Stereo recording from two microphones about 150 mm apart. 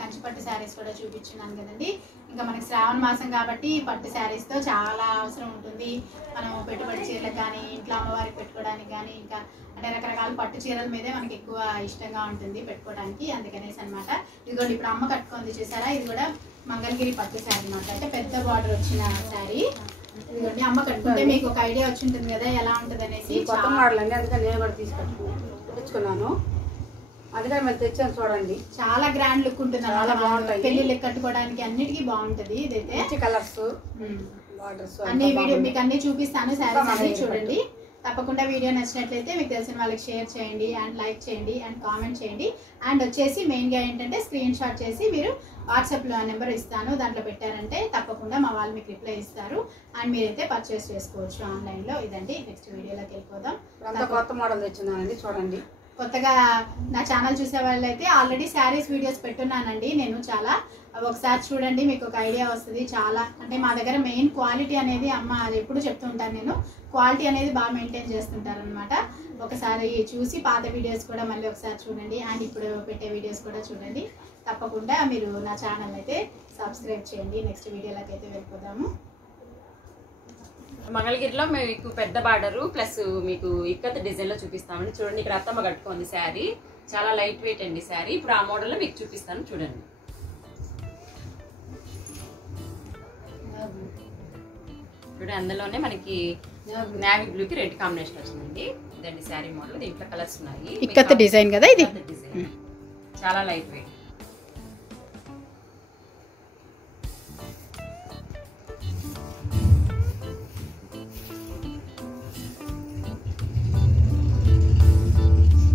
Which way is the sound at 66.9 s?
20° right (ahead or behind).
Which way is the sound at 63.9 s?
20° right (ahead or behind).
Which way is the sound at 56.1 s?
20° right (ahead or behind).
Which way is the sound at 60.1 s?
20° right (ahead or behind).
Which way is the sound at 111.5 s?
Centre (ahead or behind).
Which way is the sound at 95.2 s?
Centre (ahead or behind).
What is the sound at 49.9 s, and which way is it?
A woman's voice, 25° right (ahead or behind).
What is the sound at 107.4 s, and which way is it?
Music, centre (ahead or behind).